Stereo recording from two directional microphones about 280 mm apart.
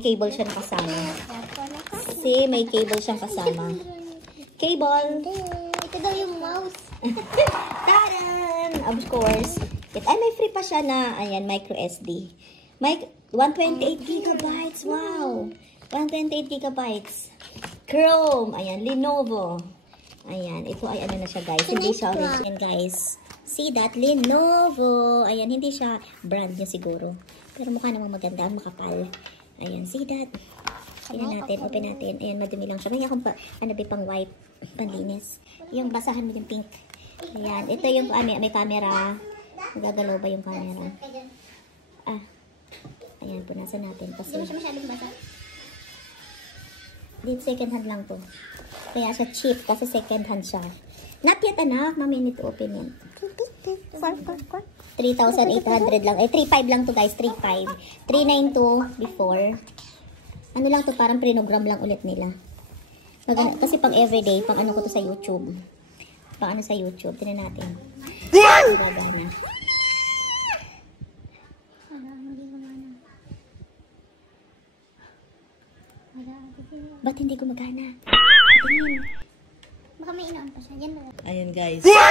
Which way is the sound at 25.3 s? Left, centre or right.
Centre.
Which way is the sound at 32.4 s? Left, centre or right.
Left.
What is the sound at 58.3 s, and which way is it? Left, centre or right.
A woman's voice, left.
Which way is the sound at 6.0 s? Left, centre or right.
Centre.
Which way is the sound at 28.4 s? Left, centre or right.
Left.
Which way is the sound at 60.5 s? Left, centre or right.
Left.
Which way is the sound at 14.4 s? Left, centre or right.
Left.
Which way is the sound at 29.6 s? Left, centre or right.
Left.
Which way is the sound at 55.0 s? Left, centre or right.
Left.